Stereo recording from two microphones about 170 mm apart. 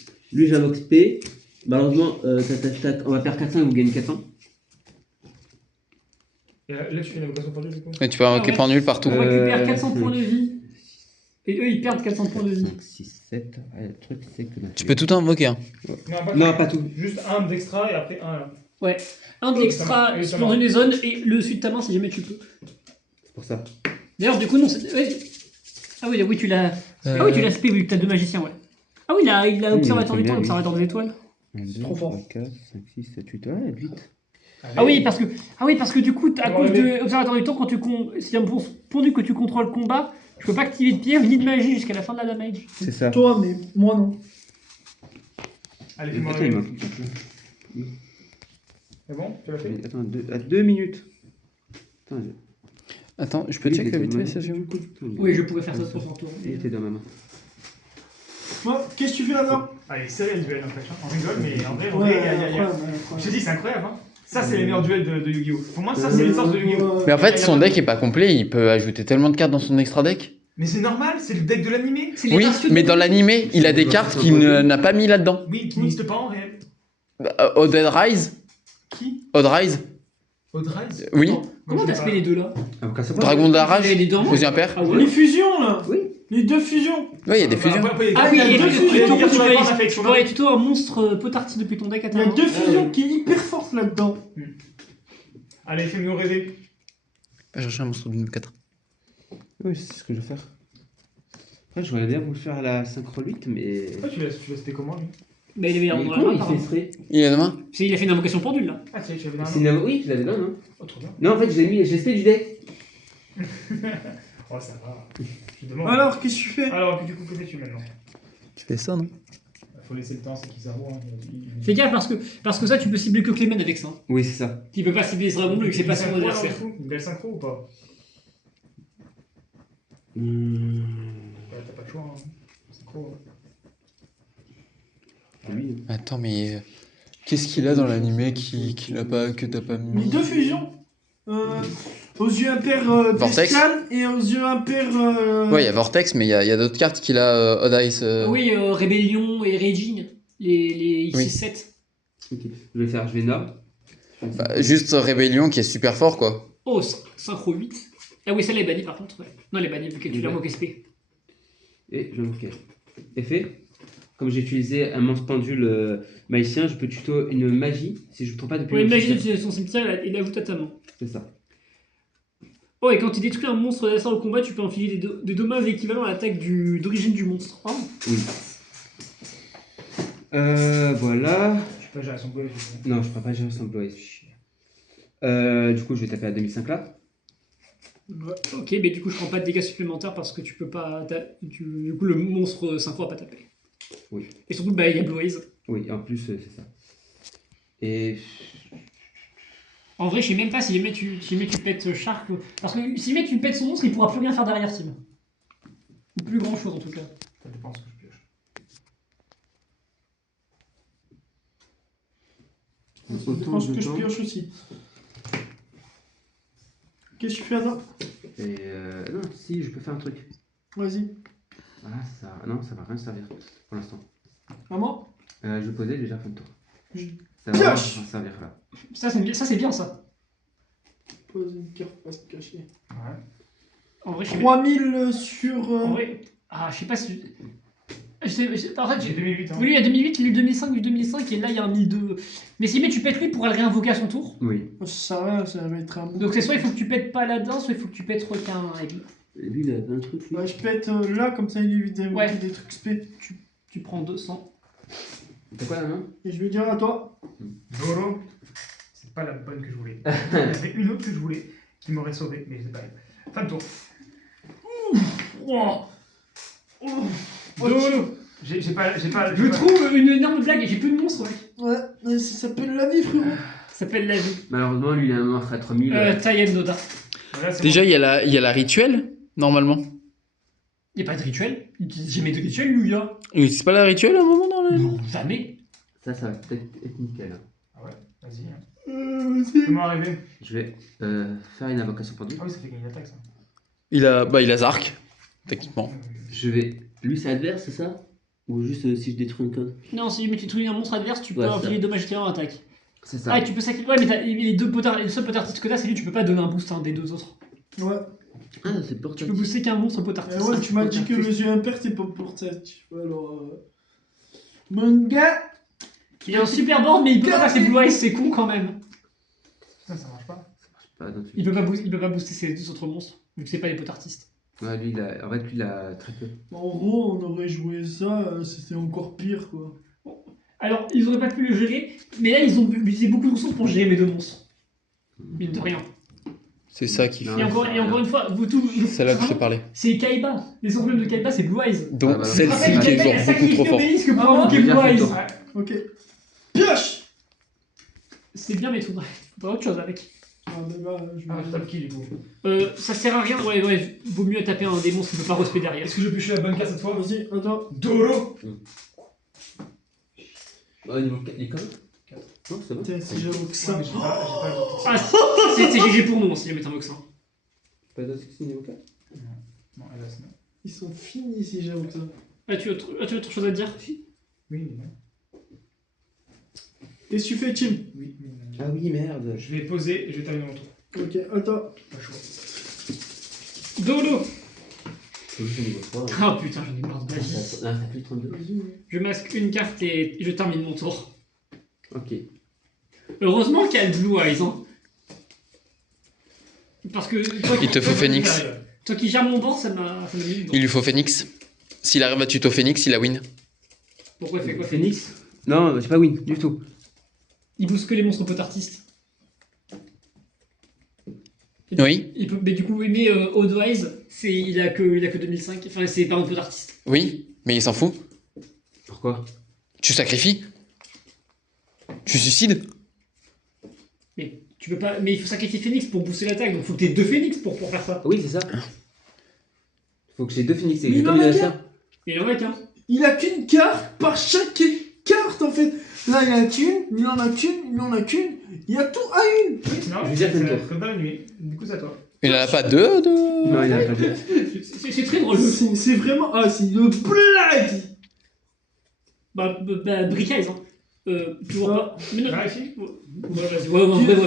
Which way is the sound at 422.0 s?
15° left (ahead or behind).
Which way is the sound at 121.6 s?
35° right (ahead or behind).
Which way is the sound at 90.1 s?
35° right (ahead or behind).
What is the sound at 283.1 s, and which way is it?
Speech, 50° left (ahead or behind).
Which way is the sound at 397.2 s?
5° right (ahead or behind).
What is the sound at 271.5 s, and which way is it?
Speech, 35° right (ahead or behind).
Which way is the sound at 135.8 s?
5° right (ahead or behind).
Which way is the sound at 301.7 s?
35° right (ahead or behind).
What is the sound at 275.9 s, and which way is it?
Speech, 50° right (ahead or behind).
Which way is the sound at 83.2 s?
10° left (ahead or behind).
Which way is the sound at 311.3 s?
30° right (ahead or behind).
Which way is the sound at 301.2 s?
Centre (ahead or behind).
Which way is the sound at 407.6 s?
75° right (ahead or behind).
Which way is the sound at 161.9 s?
20° left (ahead or behind).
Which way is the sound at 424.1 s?
50° right (ahead or behind).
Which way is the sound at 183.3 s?
20° left (ahead or behind).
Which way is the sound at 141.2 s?
15° right (ahead or behind).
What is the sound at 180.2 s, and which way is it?
Speech, 40° left (ahead or behind).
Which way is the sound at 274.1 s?
15° left (ahead or behind).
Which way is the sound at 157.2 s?
35° right (ahead or behind).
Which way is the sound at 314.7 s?
25° right (ahead or behind).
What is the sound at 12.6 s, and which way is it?
Speech, 50° left (ahead or behind).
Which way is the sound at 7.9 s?
5° right (ahead or behind).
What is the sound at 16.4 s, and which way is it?
A man's voice, 35° left (ahead or behind).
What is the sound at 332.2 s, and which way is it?
Speech, 50° right (ahead or behind).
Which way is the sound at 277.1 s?
40° left (ahead or behind).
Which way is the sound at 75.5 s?
30° left (ahead or behind).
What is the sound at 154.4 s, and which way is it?
Speech, 20° right (ahead or behind).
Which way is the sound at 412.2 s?
70° right (ahead or behind).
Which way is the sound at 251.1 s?
15° right (ahead or behind).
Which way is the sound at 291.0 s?
25° left (ahead or behind).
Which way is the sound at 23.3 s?
15° left (ahead or behind).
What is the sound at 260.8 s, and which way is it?
Speech, 25° left (ahead or behind).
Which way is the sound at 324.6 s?
20° left (ahead or behind).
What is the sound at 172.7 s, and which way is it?
Speech, 25° right (ahead or behind).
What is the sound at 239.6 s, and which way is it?
Speech, 40° right (ahead or behind).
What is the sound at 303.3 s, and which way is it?
Speech, 35° right (ahead or behind).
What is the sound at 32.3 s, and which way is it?
Speech, 65° left (ahead or behind).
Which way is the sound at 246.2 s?
35° right (ahead or behind).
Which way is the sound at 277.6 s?
40° left (ahead or behind).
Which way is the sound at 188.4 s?
25° right (ahead or behind).